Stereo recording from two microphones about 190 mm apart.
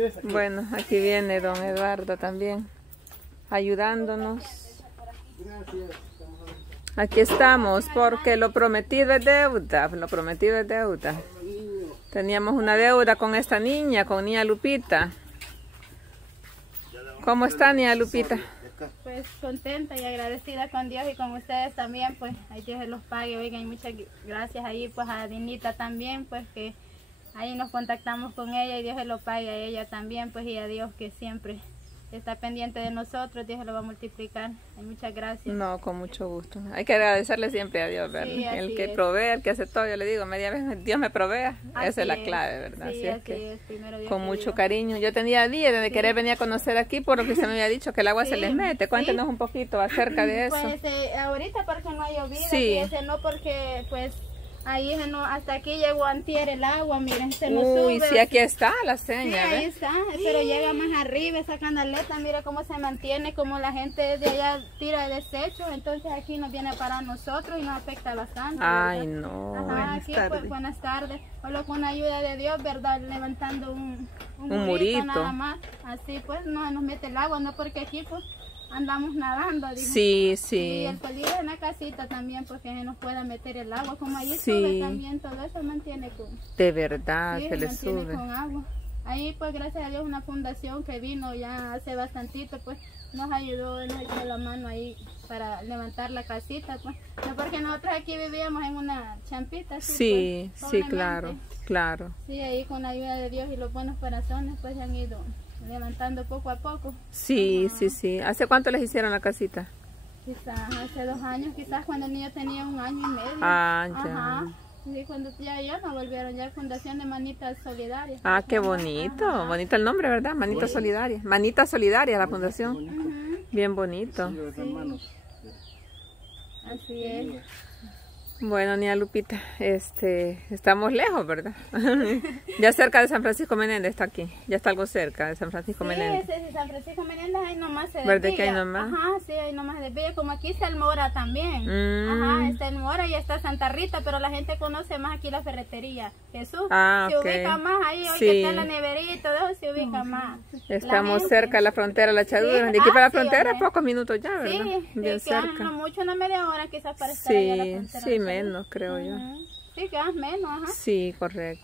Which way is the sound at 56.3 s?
35° left (ahead or behind).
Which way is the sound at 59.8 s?
40° left (ahead or behind).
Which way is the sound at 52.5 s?
5° left (ahead or behind).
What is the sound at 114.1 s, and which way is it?
Speech, 20° right (ahead or behind).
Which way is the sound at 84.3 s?
10° left (ahead or behind).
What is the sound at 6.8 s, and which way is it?
Speech, 10° right (ahead or behind).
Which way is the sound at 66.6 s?
15° right (ahead or behind).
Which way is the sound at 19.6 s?
10° right (ahead or behind).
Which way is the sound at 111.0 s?
20° right (ahead or behind).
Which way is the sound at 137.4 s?
15° right (ahead or behind).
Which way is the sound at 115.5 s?
20° right (ahead or behind).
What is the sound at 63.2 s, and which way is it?
A woman's voice, 10° right (ahead or behind).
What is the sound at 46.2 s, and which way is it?
A woman's voice, 5° left (ahead or behind).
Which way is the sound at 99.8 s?
Centre (ahead or behind).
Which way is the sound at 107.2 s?
5° left (ahead or behind).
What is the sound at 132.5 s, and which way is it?
Speech, centre (ahead or behind).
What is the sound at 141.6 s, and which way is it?
Speech, centre (ahead or behind).